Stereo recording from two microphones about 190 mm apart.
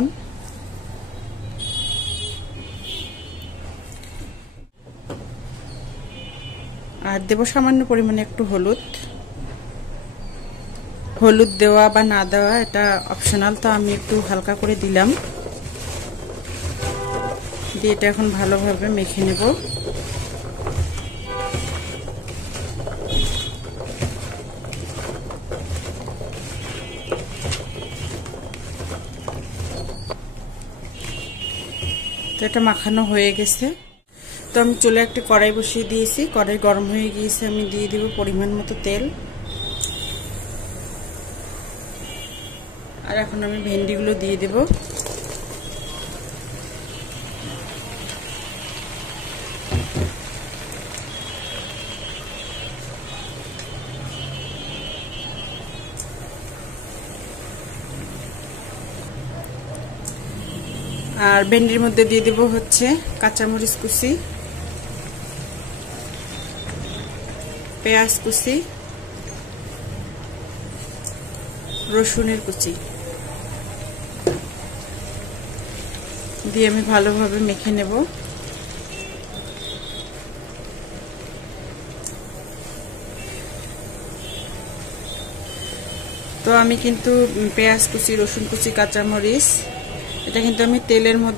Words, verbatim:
আর দেব সামান্য পরিমাণে একটু হলুদ। হলুদ দেওয়া বা না দেওয়া এটা অপশনাল, তো আমি একটু হালকা করে দিলাম। দিয়ে এটা এখন ভালোভাবে মেখে নেব। তো এটা মাখানো হয়ে গেছে। তো আমি চুলে একটা কড়াই বসিয়ে দিয়েছি, কড়াই গরম হয়ে গিয়েছে। আমি দিয়ে দিব পরিমাণ মতো তেল। আর এখন আমি ভেন্ডিগুলো দিয়ে দেব। আর ভেন্ডির মধ্যে দিয়ে দেব হচ্ছে কাঁচামরিচ কুচি, পেঁয়াজ কুচি, রসুনের কুচি দিয়ে আমি ভালোভাবে মেখে নেব। তো আমি কিন্তু পেঁয়াজ কুচি, রসুন কুচি, কাঁচামরিচ এটা কিন্তু আমি তেলের মধ্যে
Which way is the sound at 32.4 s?
55° left (ahead or behind).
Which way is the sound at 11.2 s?
50° left (ahead or behind).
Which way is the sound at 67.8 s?
50° left (ahead or behind).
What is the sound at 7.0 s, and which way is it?
Music, 60° left (ahead or behind).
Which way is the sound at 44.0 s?
45° left (ahead or behind).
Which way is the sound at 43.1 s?
60° left (ahead or behind).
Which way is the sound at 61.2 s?
60° left (ahead or behind).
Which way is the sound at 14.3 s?
55° left (ahead or behind).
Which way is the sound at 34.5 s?
40° left (ahead or behind).